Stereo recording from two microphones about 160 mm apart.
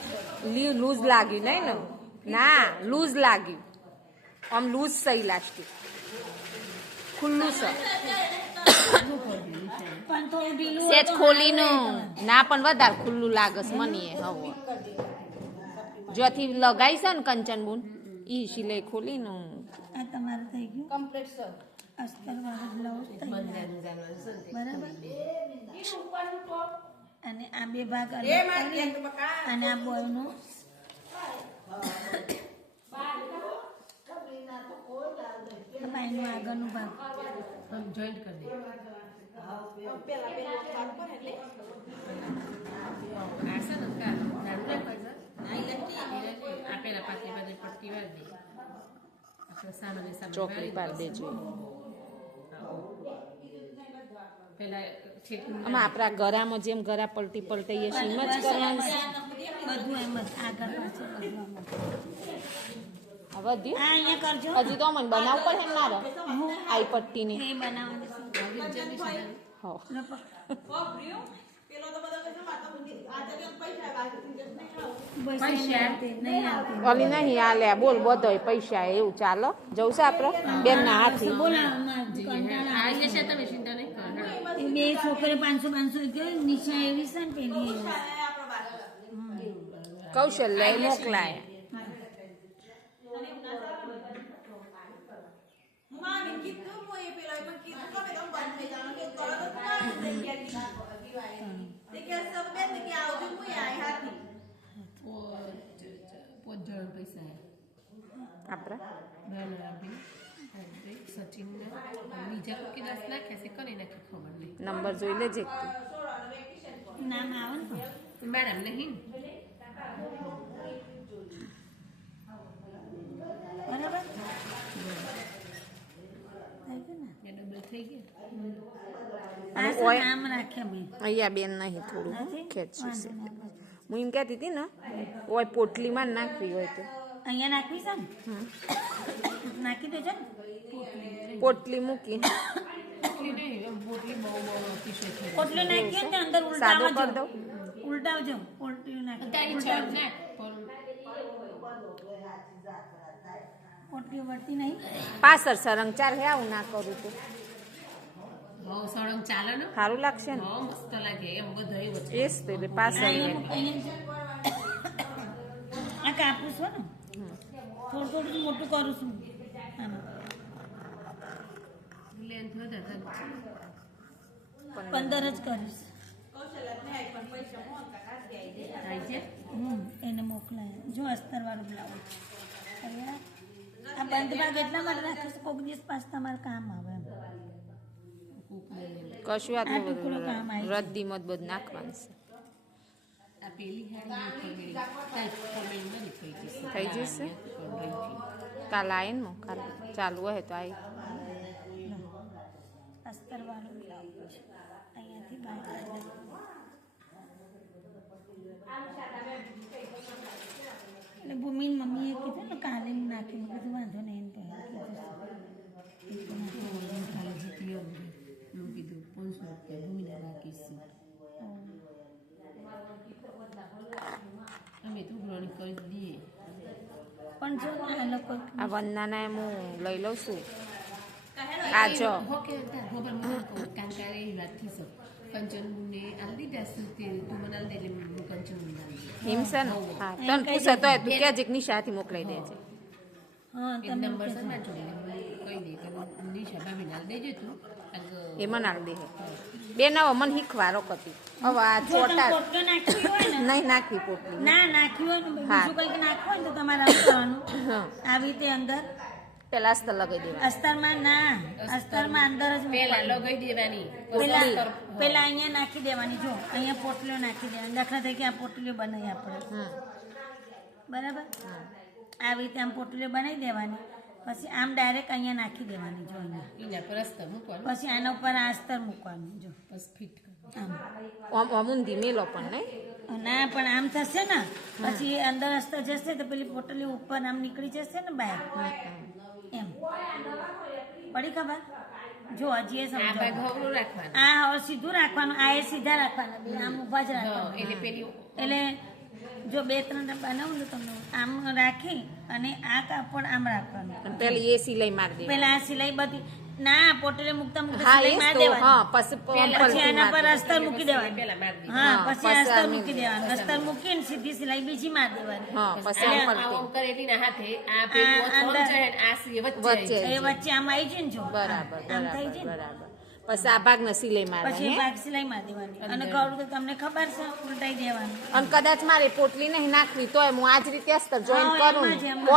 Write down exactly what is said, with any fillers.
Loose लाग्યું નહીં ને ના લૂઝ લાગ્યું આમ લૂઝ છે ઇલાસ્ટિક ખુલ્લું છે સેજ ખોલીનું ના પણ વધારે ખુલ્લું લાગે છે મને હવે જોથી લગાઈ છે ને કંચન બુન ઈ સિલાઈ ખોલીનું આ તમારું થઈ ગયું કમ્પ્લીટ સર અસ્તર વાળો બ્લાઉઝ બરાબર અને આ બે ભાગ અને આ બોયનો બાયનો આગળનો ભાગ हम જોઈન્ટ કરી દે પેલા પેલા ભાગ પર એટલે આસન કા નાનું પૈસા ના ઇલેક્ટ્રિક આ પેલા પાતળી બાજુ પટ્ટી વાળ દે આપણે સામે સામે ચોકડી પાડ દેજો પેલા આમાં આપણા ગરામાં જેમ ગરા પલટી પલટાઈએ સીમ જ કરવાનું બધું એમ જ આગળ પાછળ હવે દી આ અહીંયા કરજો હજી તો મને બનાવ પડે ને મારે આઈ પટ્ટીની એ બનાવવાની છે હો પેલો તો બધા કહેશે માતા બુદ્ધિ આ જગ્યા પૈસા બાકી પૈસા નહીં આવતી ઓલી નહીં આલે બોલ બધોય પૈસા એવું ચાલો જવું છે આપણે બેન ના હાથી બોલાવમાં કંટાળા આ છે તમે ચિંતા નહીં કરો એ બે છોકરે પાંચસો પાંચસો ગયો નીચે એવી છે ને પેલી કૌશલ્ય મોકલાય મામી કીધું કોઈ પેલા પણ કીધું કે તમે બંધ થઈ જાવ કે કરો તો કામ થઈ ગયા તે કે સબ બેન કે આવજો કોઈ આય હાથી ઓ પોજર પૈસા આપરા બનાવી સચિન ને બીજા કોઈ દસ લાખ કેસે કરી નાખે ખબર નહીં નંબર જોઈ લેજે નામ આવો ને મેડમ નહીં બરાબર થઈ ગયા અને ઓય નામ રાખે મે અહીંયા બેન નહીં થોડું ખેંચી છે હું એમ કહેતી હતી ને ઓય પોટલીમાં નાખવી હોય તો અહીંયા નાખવી છે ને નાખી દેજો ને પોટલી મૂકી પોટલી નહીં પોટલી બહુ બહુ ઓછી છે પોટલી નાખીએ ને અંદર ઉલટાવા કર દો ઉલટાવજો પોટલી નાખી તારી છાપ ને પોટલી વળતી નહીં પાછળ સરંગ ચાર હે આવું ના કરું તો બહુ સરંગ ચાલે ને સારું લાગશે ને બહુ મસ્ત લાગે એમ બધું એવું છે એસ તો પાછળ આ કાપું છો ને થોડું થોડું મોટું કરું છું લેન્થ વધારે પંદર જ કરીશ. એને મોકલાય. જો અસ્તર વાળું બ્લાઉઝ આ બંધ ભાગ એટલા માટે રાખીશ કોક દિવસ પાસ તમારે કામ આવે એમ. કશું આ ટુકડો કામ આવે. રદ્દી મત બધ નાખવાનું છે. આ પેલી થઈ જશે. કાલ આવે ને કાલ ચાલુ હોય તો આવી. અસ્તર વાળું બ્લાઉઝ અહીંયાથી બહાર એટલે ભૂમિ મમ્મીએ કીધું ને કાલે નાખી મેં કીધું વાંધો નહીં કાલે જીતી હું કીધું પાંચસો રૂપિયા ભૂમિને રાખીશ. અમે તો ઉઘરાણી કરી દઈએ પણ જો આ લોકો આ વંદનાને હું લઈ લઉં છું. આ જો નિશાથી મોકલાઈ દે છે. એમાં નાખ દે બે ના મન શીખવારો કતી હવે આ ચોટા નહીં નાખવી પોટલી ના નાખી હોય ને બીજું કંઈક નાખવું હોય ને તો તમારે આવી રીતે અંદર પેલા અસ્તર લગાવી દેવાની. અસ્તરમાં ના અસ્તરમાં અંદર જ પેલા લગાવી દેવાની. પેલા પેલા અહીંયા નાખી દેવાની. જો અહીંયા પોટલીઓ નાખી દેવાની. દાખલા તરીકે આ પોટલીઓ બનાવી આપણે બરાબર આવી રીતે આમ પોટલીઓ બનાવી દેવાની. પછી આમ ડાયરેક્ટ અહીંયા નાખી દેવાની. જો અહીંયા પછી આના ઉપર આ અસ્તર મૂકવાનું. જો બસ ફિટ આમ આમ ધીમે લો પણ નહીં ના પણ આમ થશે ને પછી અંદર અસ્તર જશે તો પેલી પોટલી ઉપર આમ નીકળી જશે ને બહાર એમ પડી ખબર. જો હજી એ સમજો આ હવે સીધું રાખવાનું. આ એ સીધા રાખવાના બે આમ ઉભા જ રાખવાના. એટલે જો બે ત્રણ બનાવું ને તમને આમ રાખી અને આ કાપડ આમ રાખવાનું. પેલી એ સિલાઈ મારી દે. પેલા આ સિલાઈ બધી ના પોટલે મુકતા મુકતા સિલાઈ મારી દેવાની. પછી આના પર અસ્તર મૂકી દેવાનું. હા પછી અસ્તર મૂકી દેવાનું. અસ્તર મૂકીને સીધી સિલાઈ બીજી મારી દેવાની. વચ્ચે આમ આવી જાય ને જો બરાબર આમ થઈ જાય. પછી આ ભાગ ને સિલાઈ મારવાની. પછી ભાગ સિલાઈ મારી દેવાની. અને ગળું તો તમને ખબર છે ઉલટાઈ દેવાનું. અને કદાચ મારે પોટલી નહીં નાખવી તો હું આજ રીતે અસ્તર જોઈન કરું.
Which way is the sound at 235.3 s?
60° left (ahead or behind).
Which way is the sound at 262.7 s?
60° left (ahead or behind).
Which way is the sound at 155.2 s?
10° right (ahead or behind).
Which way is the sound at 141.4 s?
15° right (ahead or behind).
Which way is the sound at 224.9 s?
50° left (ahead or behind).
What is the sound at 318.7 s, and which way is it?
A woman's voice, 50° left (ahead or behind).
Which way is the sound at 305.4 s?
5° left (ahead or behind).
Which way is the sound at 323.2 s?
35° right (ahead or behind).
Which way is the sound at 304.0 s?
30° right (ahead or behind).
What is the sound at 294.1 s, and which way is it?
A woman's voice, 10° left (ahead or behind).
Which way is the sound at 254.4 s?
25° left (ahead or behind).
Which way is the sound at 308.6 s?
35° right (ahead or behind).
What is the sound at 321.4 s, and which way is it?
A woman's voice, 30° right (ahead or behind).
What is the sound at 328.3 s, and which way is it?
A woman's voice, 30° right (ahead or behind).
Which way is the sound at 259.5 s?
25° right (ahead or behind).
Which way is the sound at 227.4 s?
35° left (ahead or behind).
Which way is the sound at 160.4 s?
55° left (ahead or behind).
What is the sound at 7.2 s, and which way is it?
Speech, 15° right (ahead or behind).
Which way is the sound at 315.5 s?
30° right (ahead or behind).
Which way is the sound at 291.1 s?
15° left (ahead or behind).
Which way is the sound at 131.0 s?
30° right (ahead or behind).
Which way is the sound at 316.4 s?
50° left (ahead or behind).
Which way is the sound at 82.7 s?
90° left.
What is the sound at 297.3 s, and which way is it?
A woman's voice, 60° left (ahead or behind).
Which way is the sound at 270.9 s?
5° left (ahead or behind).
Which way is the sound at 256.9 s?
30° right (ahead or behind).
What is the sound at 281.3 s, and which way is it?
A woman's voice, 30° right (ahead or behind).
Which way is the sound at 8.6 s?
5° right (ahead or behind).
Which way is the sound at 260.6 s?
20° left (ahead or behind).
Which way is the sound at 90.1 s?
25° right (ahead or behind).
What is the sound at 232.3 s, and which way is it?
A woman's voice, 55° left (ahead or behind).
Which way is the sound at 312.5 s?
30° right (ahead or behind).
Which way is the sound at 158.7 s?
55° left (ahead or behind).